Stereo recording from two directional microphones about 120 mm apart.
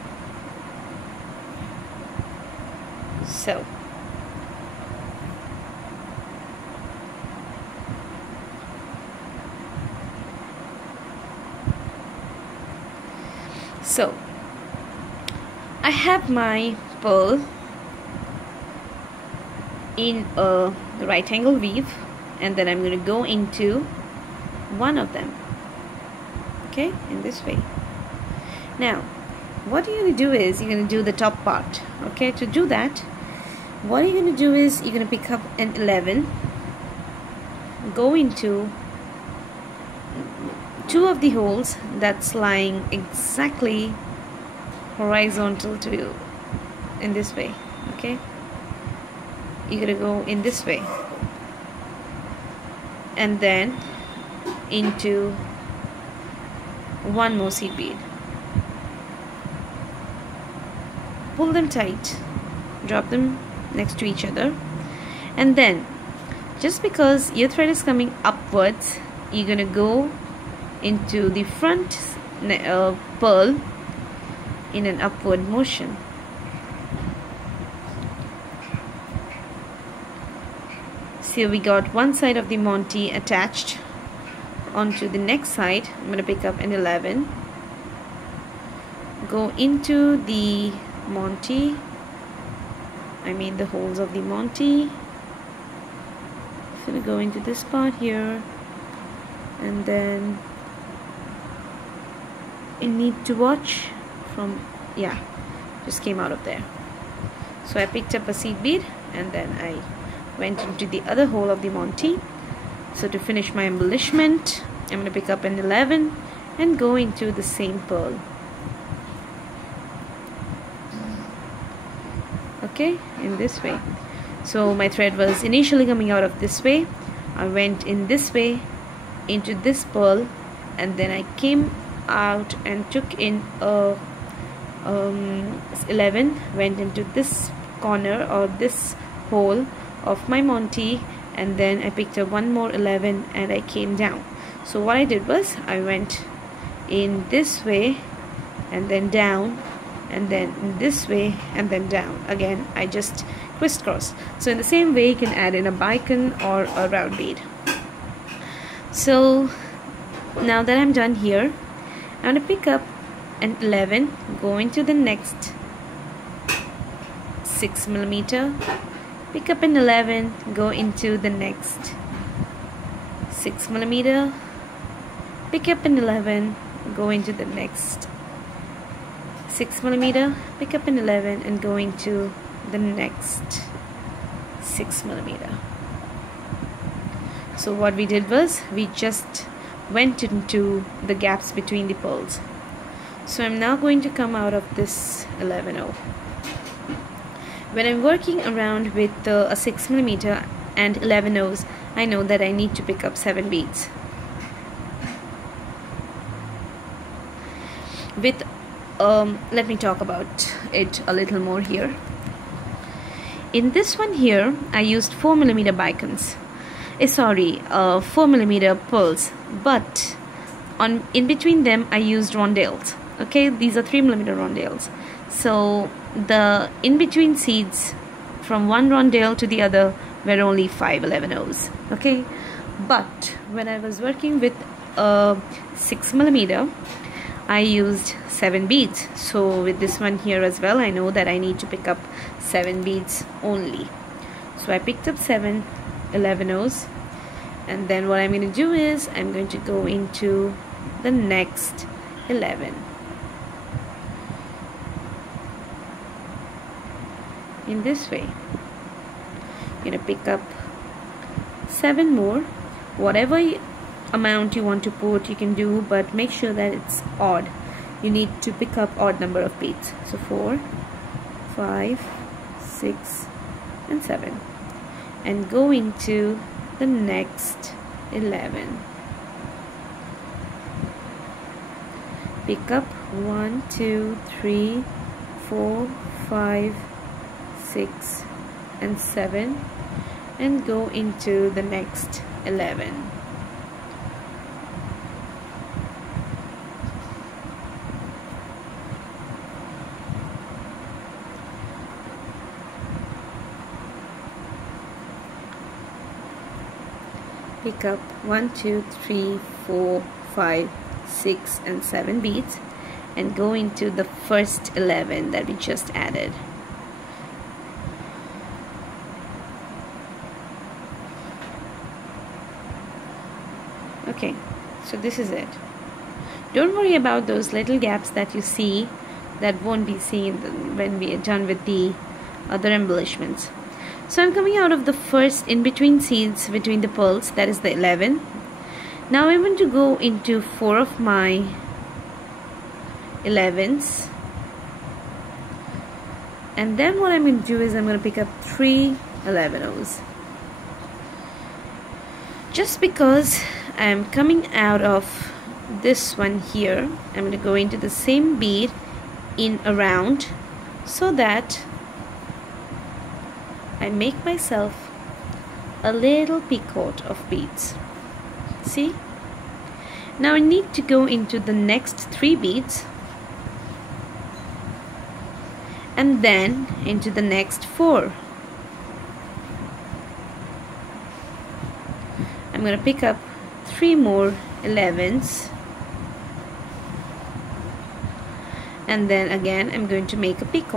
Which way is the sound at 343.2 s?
10° right (ahead or behind).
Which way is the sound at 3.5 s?
5° right (ahead or behind).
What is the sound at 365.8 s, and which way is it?
Speech, 5° left (ahead or behind).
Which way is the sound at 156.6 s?
Centre (ahead or behind).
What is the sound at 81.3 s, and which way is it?
Speech, 10° right (ahead or behind).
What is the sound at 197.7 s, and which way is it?
Speech, 5° left (ahead or behind).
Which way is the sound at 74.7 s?
10° right (ahead or behind).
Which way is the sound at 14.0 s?
Centre (ahead or behind).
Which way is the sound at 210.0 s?
15° right (ahead or behind).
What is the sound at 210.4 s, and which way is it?
Speech, 30° right (ahead or behind).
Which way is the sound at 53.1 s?
5° right (ahead or behind).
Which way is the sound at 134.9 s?
5° right (ahead or behind).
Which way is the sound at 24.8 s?
10° right (ahead or behind).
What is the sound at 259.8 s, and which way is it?
Speech, 5° right (ahead or behind).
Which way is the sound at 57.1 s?
Centre (ahead or behind).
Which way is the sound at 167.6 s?
5° right (ahead or behind).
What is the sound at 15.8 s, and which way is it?
A woman's voice, centre (ahead or behind).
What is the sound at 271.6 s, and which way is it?
Speech, 20° right (ahead or behind).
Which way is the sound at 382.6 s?
5° right (ahead or behind).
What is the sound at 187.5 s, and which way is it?
Speech, 5° right (ahead or behind).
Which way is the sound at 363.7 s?
Centre (ahead or behind).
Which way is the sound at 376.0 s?
Centre (ahead or behind).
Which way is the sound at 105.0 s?
5° right (ahead or behind).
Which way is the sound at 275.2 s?
Centre (ahead or behind).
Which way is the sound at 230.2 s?
5° right (ahead or behind).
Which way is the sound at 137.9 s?
5° right (ahead or behind).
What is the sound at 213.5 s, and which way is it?
A woman's voice, 5° right (ahead or behind).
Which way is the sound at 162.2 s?
15° right (ahead or behind).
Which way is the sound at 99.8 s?
30° right (ahead or behind).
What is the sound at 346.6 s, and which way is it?
Speech, 10° right (ahead or behind).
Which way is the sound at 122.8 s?
5° right (ahead or behind).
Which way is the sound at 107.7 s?
Centre (ahead or behind).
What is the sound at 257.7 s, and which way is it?
Speech, 10° right (ahead or behind).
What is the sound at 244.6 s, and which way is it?
Speech, 10° right (ahead or behind).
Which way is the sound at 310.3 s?
30° right (ahead or behind).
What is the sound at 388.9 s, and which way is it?
Speech, 5° left (ahead or behind).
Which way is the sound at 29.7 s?
20° right (ahead or behind).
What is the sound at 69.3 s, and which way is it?
Speech, 10° right (ahead or behind).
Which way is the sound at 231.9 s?
25° right (ahead or behind).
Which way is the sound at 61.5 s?
Centre (ahead or behind).